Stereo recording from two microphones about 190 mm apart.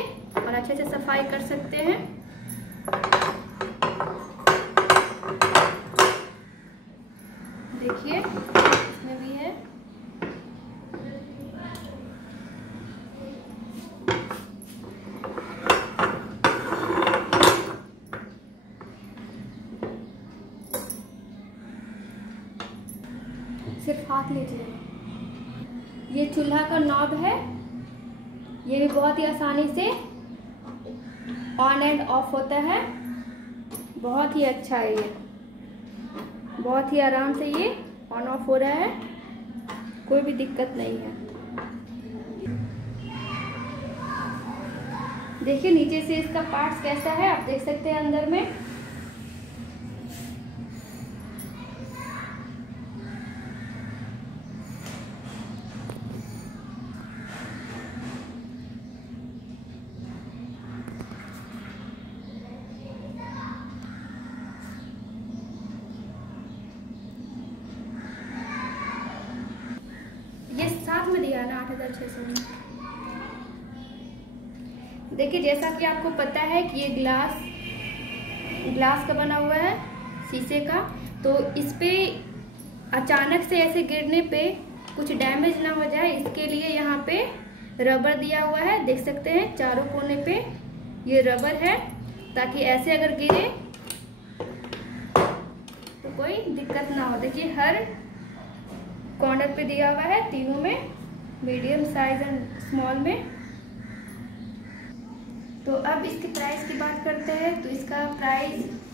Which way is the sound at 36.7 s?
15° right (ahead or behind).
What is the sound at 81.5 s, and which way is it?
A woman's voice, 60° right (ahead or behind).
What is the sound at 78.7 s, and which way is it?
A woman's voice, 40° right (ahead or behind).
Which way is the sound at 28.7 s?
30° right (ahead or behind).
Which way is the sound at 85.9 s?
60° right (ahead or behind).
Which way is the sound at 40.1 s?
25° right (ahead or behind).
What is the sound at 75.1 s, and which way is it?
A woman's voice, 45° right (ahead or behind).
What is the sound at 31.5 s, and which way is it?
A woman's voice, 25° right (ahead or behind).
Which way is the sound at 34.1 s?
25° right (ahead or behind).